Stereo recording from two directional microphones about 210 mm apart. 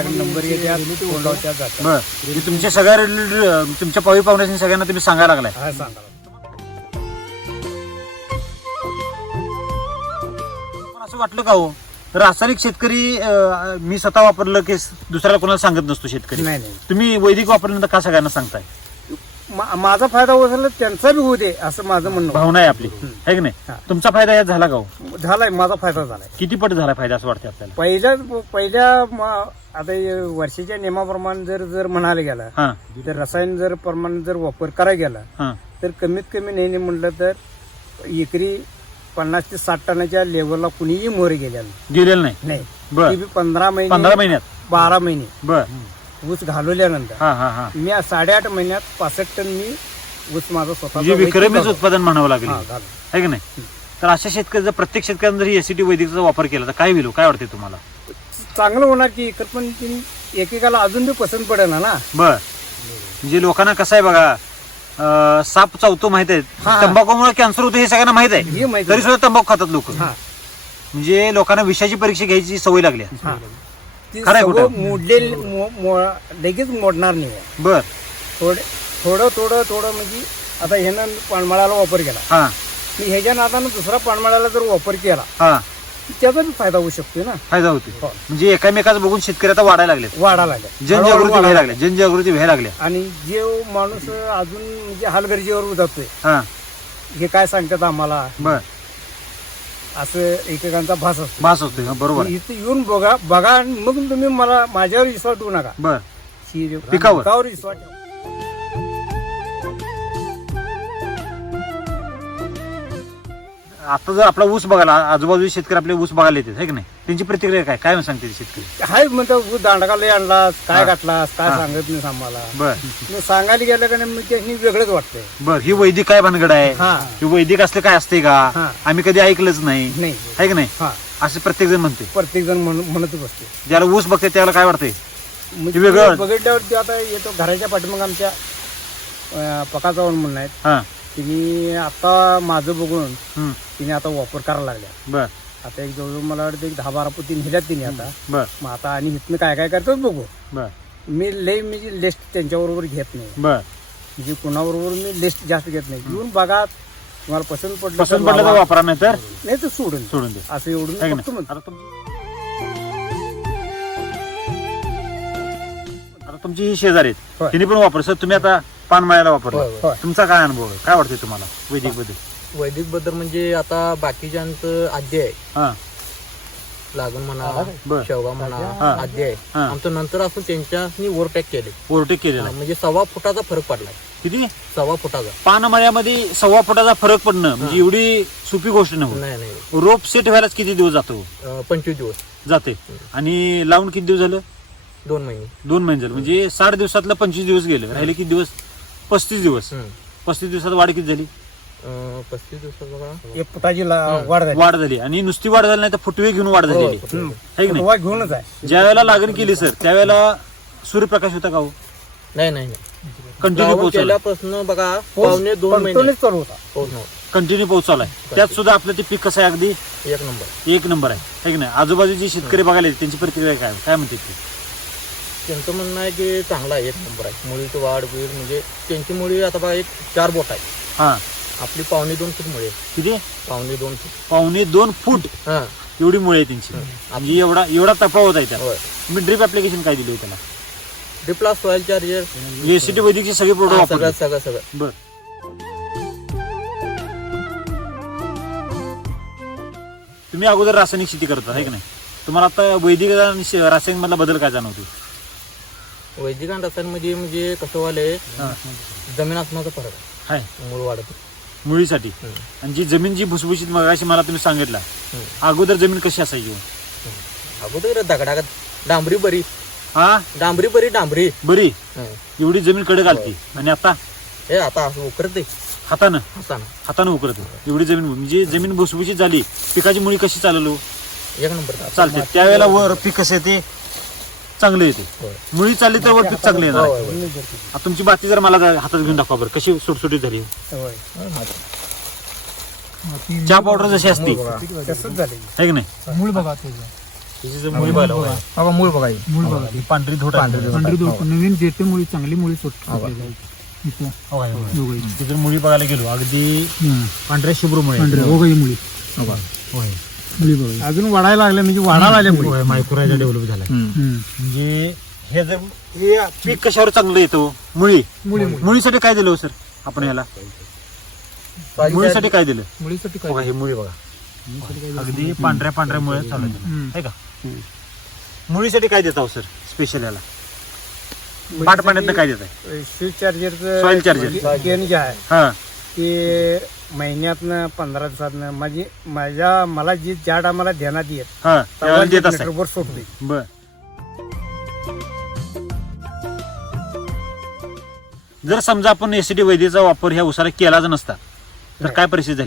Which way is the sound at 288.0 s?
25° right (ahead or behind).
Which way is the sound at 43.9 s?
5° left (ahead or behind).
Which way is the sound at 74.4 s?
15° right (ahead or behind).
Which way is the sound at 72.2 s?
15° right (ahead or behind).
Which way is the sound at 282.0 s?
25° right (ahead or behind).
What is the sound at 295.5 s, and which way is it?
A man's voice, 25° right (ahead or behind).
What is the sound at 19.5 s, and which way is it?
Speech, 15° right (ahead or behind).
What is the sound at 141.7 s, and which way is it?
Speech, 15° right (ahead or behind).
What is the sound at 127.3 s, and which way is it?
Speech, centre (ahead or behind).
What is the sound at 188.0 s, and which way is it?
Speech, 25° right (ahead or behind).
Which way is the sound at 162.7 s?
Centre (ahead or behind).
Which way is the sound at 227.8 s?
10° left (ahead or behind).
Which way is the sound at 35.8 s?
15° right (ahead or behind).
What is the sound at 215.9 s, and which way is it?
Speech, 20° right (ahead or behind).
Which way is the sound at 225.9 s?
15° left (ahead or behind).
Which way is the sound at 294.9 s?
10° right (ahead or behind).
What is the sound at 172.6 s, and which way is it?
Speech, 5° left (ahead or behind).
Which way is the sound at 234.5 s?
25° right (ahead or behind).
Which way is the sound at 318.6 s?
20° right (ahead or behind).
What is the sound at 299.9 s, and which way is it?
A man's voice, 20° right (ahead or behind).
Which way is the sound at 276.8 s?
25° right (ahead or behind).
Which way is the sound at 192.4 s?
25° right (ahead or behind).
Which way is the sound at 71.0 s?
10° right (ahead or behind).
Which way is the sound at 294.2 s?
15° left (ahead or behind).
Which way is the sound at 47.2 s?
5° right (ahead or behind).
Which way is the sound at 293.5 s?
20° right (ahead or behind).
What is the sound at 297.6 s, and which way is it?
A man's voice, 25° right (ahead or behind).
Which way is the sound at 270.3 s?
15° left (ahead or behind).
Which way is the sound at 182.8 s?
5° left (ahead or behind).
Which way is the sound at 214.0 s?
5° left (ahead or behind).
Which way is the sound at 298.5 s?
15° left (ahead or behind).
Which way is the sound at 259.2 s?
5° left (ahead or behind).